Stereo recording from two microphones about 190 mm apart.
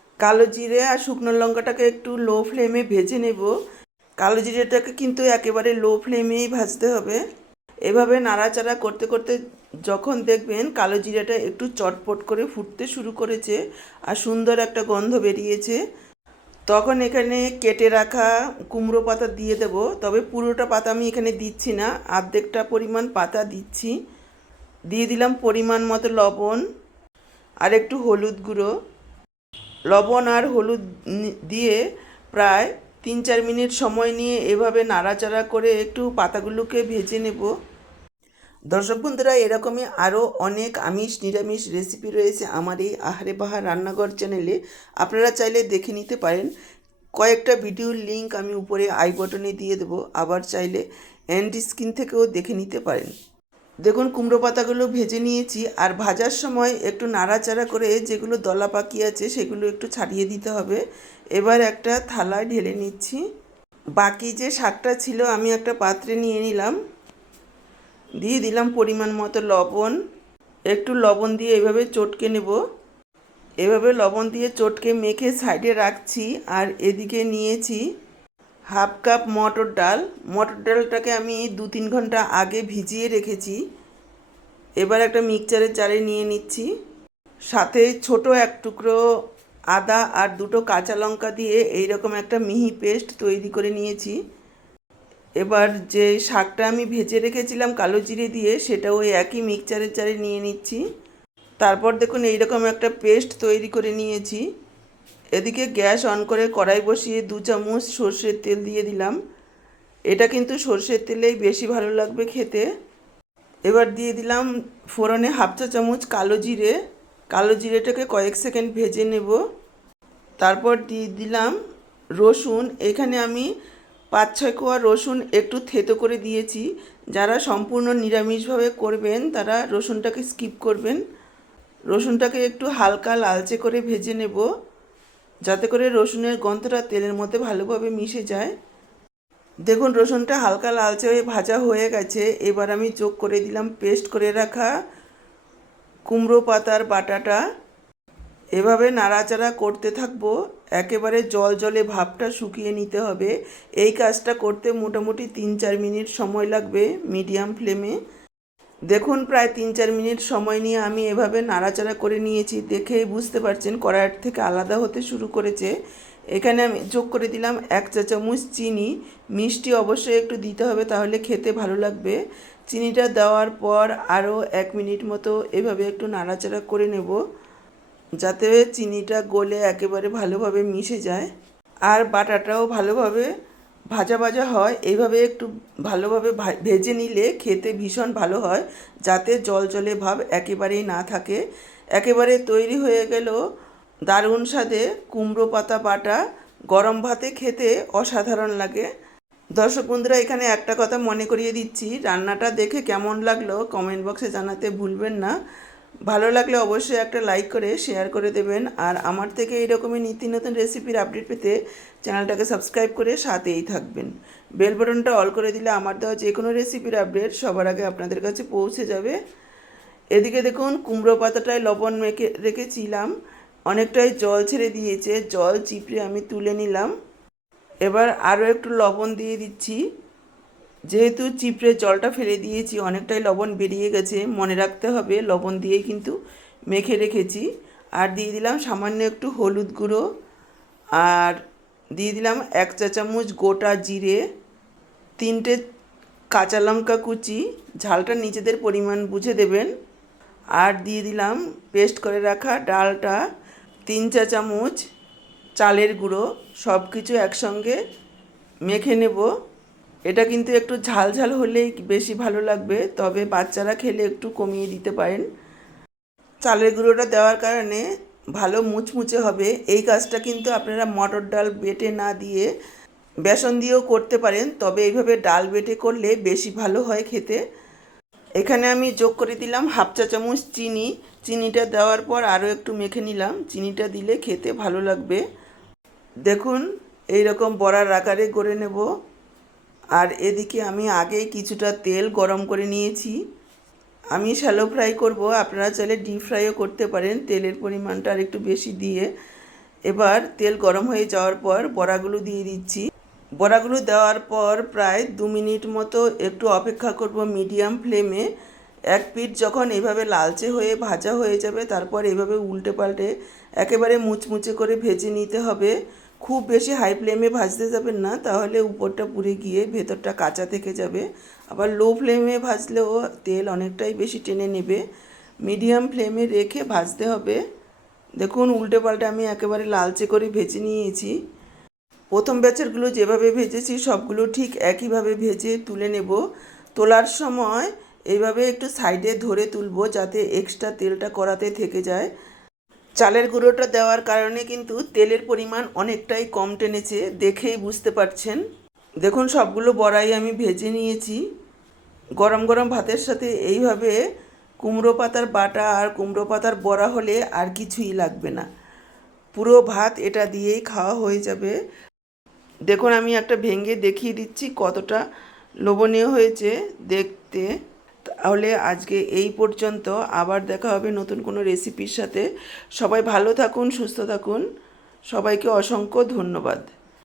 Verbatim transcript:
কালো জিরে আর শুকনো লঙ্কাটাকে একটু লো ফ্লেমে ভেজে নেব। কালো জিরেটাকে কিন্তু একেবারে লো ফ্লেমেই ভাজতে হবে। এভাবে নাড়াচাড়া করতে করতে যখন দেখবেন কালো জিরাটা একটু চটপট করে ফুটতে শুরু করেছে আর সুন্দর একটা গন্ধ বেরিয়েছে, তখন এখানে কেটে রাখা কুমড়ো পাতা দিয়ে দেব। তবে পুরোটা পাতা আমি এখানে দিচ্ছি না, অর্ধেকটা পরিমাণ পাতা দিচ্ছি। দিয়ে দিলাম পরিমাণ মতো লবণ আর একটু হলুদ গুঁড়ো। লবণ আর হলুদ দিয়ে প্রায় তিন চার মিনিট সময় নিয়ে এভাবে নাড়াচাড়া করে একটু পাতাগুলোকে ভেজে নেব। দর্শক বন্ধুরা, এরকমই আরও অনেক আমিষ নিরামিষ রেসিপি রয়েছে আমার এই আহারে বাহার রান্নাঘর চ্যানেলে, আপনারা চাইলে দেখে নিতে পারেন। কয়েকটা ভিডিওর লিঙ্ক আমি উপরে আই বটনে দিয়ে দেবো, আবার চাইলে এন্ড স্ক্রিন থেকেও দেখে নিতে পারেন। দেখুন কুমড়ো পাতাগুলো ভেজে নিয়েছি, আর ভাজার সময় একটু নাড়াচাড়া করে যেগুলো দলা পাকি আছে সেগুলো একটু ছাড়িয়ে দিতে হবে। এবার একটা থালায় ঢেলে নিচ্ছি। বাকি যে শাকটা ছিল আমি একটা পাত্রে নিয়ে নিলাম, দিয়ে দিলাম পরিমাণ মতো লবণ। একটু লবণ দিয়ে এভাবে চটকে নেব। এভাবে লবণ দিয়ে চটকে মেখে সাইডে রাখছি। আর এদিকে নিয়েছি হাফ কাপ মটর ডাল। মটর ডালটাকে আমি দু তিন ঘন্টা আগে ভিজিয়ে রেখেছি। এবার একটা মিক্সচারের জারে নিয়ে নিচ্ছি। সাথে ছোট এক টুকরো আদা আর দুটো কাঁচা লঙ্কা দিয়ে এইরকম একটা মিহি পেস্ট তৈরি করে নিয়েছি। এবার যে শাকটা আমি ভেজে রেখেছিলাম কালো জিরে দিয়ে, সেটা ওই একই মিক্সচারের জারে নিয়ে নিচ্ছি। তারপর দেখুন এইরকম একটা পেস্ট তৈরি করে নিয়েছি। এদিকে গ্যাস অন করে কড়াই বসিয়ে দু চামচ সর্ষের তেল দিয়ে দিলাম। এটা কিন্তু সর্ষের তেলেই বেশি ভালো লাগবে খেতে। এবার দিয়ে দিলাম ফোড়নে হাফ চা চামচ কালো জিরে। কালো জিরেটাকে কয়েক সেকেন্ড ভেজে নেব। তারপর দিয়ে দিলাম রসুন। এখানে আমি পাঁচ ছয় কোয়া রসুন একটু থেতো করে দিয়েছি। যারা সম্পূর্ণ নিরামিষভাবে করবেন তারা রসুনটাকে স্কিপ করবেন। রসুনটাকে একটু হালকা লালচে করে ভেজে নেব, যাতে করে রসুনের গন্ধটা তেলের মধ্যে ভালোভাবে মিশে যায়। দেখুন রসুনটা হালকা লালচে হয়ে ভাজা হয়ে গেছে। এবার আমি যোগ করে দিলাম পেস্ট করে রাখা কুমড়ো পাতার বাটাটা। এভাবে নাড়াচাড়া করতে থাকবো, একেবারে জল জলে ভাবটা শুকিয়ে নিতে হবে। এই কাজটা করতে মোটামুটি তিন চার মিনিট সময় লাগবে মিডিয়াম ফ্লেমে। দেখুন প্রায় তিন চার মিনিট সময় নিয়ে আমি এভাবে নাড়াচাড়া করে নিয়েছি। দেখেই বুঝতে পারছেন কড়াইয়ের থেকে আলাদা হতে শুরু করেছে। এখানে আমি যোগ করে দিলাম এক চা চামচ চিনি। মিষ্টি অবশ্যই একটু দিতে হবে, তাহলে খেতে ভালো লাগবে। চিনিটা দেওয়ার পর আরও এক মিনিট মতো এভাবে একটু নাড়াচাড়া করে নেব, যাতে চিনিটা গলে একেবারে ভালোভাবে মিশে যায় আর বাটাটাও ভালোভাবে ভাজা ভাজা হয়। এইভাবে একটু ভালোভাবে ভেজে নিলে খেতে ভীষণ ভালো হয়, যাতে জল জলে ভাব একেবারেই না থাকে। একেবারে তৈরি হয়ে গেল দারুণ স্বাদে কুমড়ো পাতা বাটা। গরম ভাতে খেতে অসাধারণ লাগে। দর্শক বন্ধুরা, এখানে একটা কথা মনে করিয়ে দিচ্ছি, রান্নাটা দেখে কেমন লাগলো কমেন্ট বক্সে জানাতে ভুলবেন না। ভালো লাগলে অবশ্যই একটা লাইক করে শেয়ার করে দেবেন। আর আমার থেকে এইরকমই নিত্য নতুন রেসিপির আপডেট পেতে চ্যানেলটাকে সাবস্ক্রাইব করে সাথেই থাকবেন। বেল বাটনটা অল করে দিলে আমার দেওয়া যে কোনো রেসিপির আপডেট সবার আগে আপনাদের কাছে পৌঁছে যাবে। এদিকে দেখুন কুমড়ো পাতাটায় লবণ মেখে রেখেছিলাম, অনেকটাই জল ছেড়ে দিয়েছে, জল চিপড়ে আমি তুলে নিলাম। এবার আরও একটু লবণ দিয়ে দিচ্ছি। যেহেতু চিপড়ে জলটা ফেলে দিয়েছি অনেকটাই লবণ বেরিয়ে গেছে, মনে রাখতে হবে লবণ দিয়েই কিন্তু মেখে রেখেছি। আর দিয়ে দিলাম সামান্য একটু হলুদ গুঁড়ো, আর দিয়ে দিলাম এক চা চামচ গোটা জিরে, তিনটে কাঁচা লঙ্কা কুচি, ঝালটা নিজেদের পরিমাণ বুঝে দেবেন। আর দিয়ে দিলাম পেস্ট করে রাখা ডালটা, তিন চা চামচ চালের গুঁড়ো, সব কিছু একসঙ্গে মেখে নেব। এটা কিন্তু একটু ঝাল ঝাল হলেই বেশি ভালো লাগবে, তবে বাচ্চারা খেলে একটু কমিয়ে দিতে পারেন। চালের গুঁড়োটা দেওয়ার কারণে ভালো মুচমুচে হবে। এই কাজটা কিন্তু আপনারা মটর ডাল বেটে না দিয়ে বেসন দিয়েও করতে পারেন, তবে এইভাবে ডাল বেটে করলে বেশি ভালো হয় খেতে। এখানে আমি যোগ করে দিলাম হাফ চা চামচ চিনি। চিনিটা দেওয়ার পর আরও একটু মেখে নিলাম, চিনিটা দিলে খেতে ভালো লাগবে। দেখুন এই রকম বড়ার আকারে গড়ে নেব। আর এদিকে আমি আগেই কিছুটা তেল গরম করে নিয়েছি। আমি শ্যালো ফ্রাই করব, আপনারা চাইলে ডিপ ফ্রাইও করতে পারেন, তেলের পরিমাণটা আর একটু বেশি দিয়ে। এবার তেল গরম হয়ে যাওয়ার পর বড়াগুলো দিয়ে দিচ্ছি। বড়াগুলো দেওয়ার পর প্রায় দু মিনিট মতো একটু অপেক্ষা করব মিডিয়াম ফ্লেমে। এক পিঠ যখন এভাবে লালচে হয়ে ভাজা হয়ে যাবে তারপর এভাবে উল্টে পাল্টে একেবারে মুচমুচে করে ভেজে নিতে হবে। খুব বেশি হাই ফ্লেমে ভাজতে যাবেন না, তাহলে উপরটা পুড়ে গিয়ে ভেতরটা কাঁচা থেকে যাবে। আবার লো ফ্লেমে ভাজলেও তেল অনেকটাই বেশি টেনে নেবে। মিডিয়াম ফ্লেমে রেখে ভাজতে হবে। দেখুন উল্টে পাল্টে আমি একেবারে লালচে করে ভেজে নিয়েছি। প্রথম ব্যাচেরগুলো যেভাবে ভেজেছি সবগুলো ঠিক একইভাবে ভেজে তুলে নেব। তোলার সময় এইভাবে একটু সাইডে ধরে তুলব যাতে এক্সট্রা তেলটা কড়াতে থেকে যায়। চালের গুঁড়োটা দেওয়ার কারণে কিন্তু তেলের পরিমাণ অনেকটাই কম টেনেছে, দেখেই বুঝতে পারছেন। দেখুন সবগুলো বড়াই আমি ভেজে নিয়েছি। গরম গরম ভাতের সাথে এইভাবে কুমড়ো পাতার বাটা আর কুমড়ো পাতার বড়া হলে আর কিছুই লাগবে না, পুরো ভাত এটা দিয়েই খাওয়া হয়ে যাবে। দেখুন আমি একটা ভেঙে দেখিয়ে দিচ্ছি কতটা লোভনীয় হয়েছে দেখতে। তাহলে আজকে এই পর্যন্ত, আবার দেখা হবে নতুন কোনো রেসিপির সাথে। সবাই ভালো থাকুন, সুস্থ থাকুন, সবাইকে অসংখ্য ধন্যবাদ।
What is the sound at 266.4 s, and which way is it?
Speech, 10° right (ahead or behind).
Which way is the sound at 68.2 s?
10° right (ahead or behind).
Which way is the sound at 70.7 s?
5° right (ahead or behind).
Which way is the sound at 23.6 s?
10° right (ahead or behind).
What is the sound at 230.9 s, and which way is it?
A woman's voice, 5° right (ahead or behind).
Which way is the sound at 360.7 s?
15° right (ahead or behind).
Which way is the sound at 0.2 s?
10° right (ahead or behind).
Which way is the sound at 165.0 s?
10° right (ahead or behind).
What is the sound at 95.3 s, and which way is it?
Speech, 10° right (ahead or behind).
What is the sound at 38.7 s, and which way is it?
Speech, 15° right (ahead or behind).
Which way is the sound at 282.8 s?
10° right (ahead or behind).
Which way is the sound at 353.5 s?
15° right (ahead or behind).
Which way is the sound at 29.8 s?
5° right (ahead or behind).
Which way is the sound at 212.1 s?
10° right (ahead or behind).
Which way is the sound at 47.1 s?
15° right (ahead or behind).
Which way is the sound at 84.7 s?
15° right (ahead or behind).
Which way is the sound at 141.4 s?
10° right (ahead or behind).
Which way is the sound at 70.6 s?
10° right (ahead or behind).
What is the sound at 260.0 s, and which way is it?
Speech, 5° right (ahead or behind).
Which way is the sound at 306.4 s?
15° right (ahead or behind).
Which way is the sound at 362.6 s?
5° left (ahead or behind).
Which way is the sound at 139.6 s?
15° right (ahead or behind).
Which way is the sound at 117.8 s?
10° right (ahead or behind).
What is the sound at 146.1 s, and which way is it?
Speech, 10° right (ahead or behind).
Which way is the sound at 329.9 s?
5° right (ahead or behind).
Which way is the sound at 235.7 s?
10° right (ahead or behind).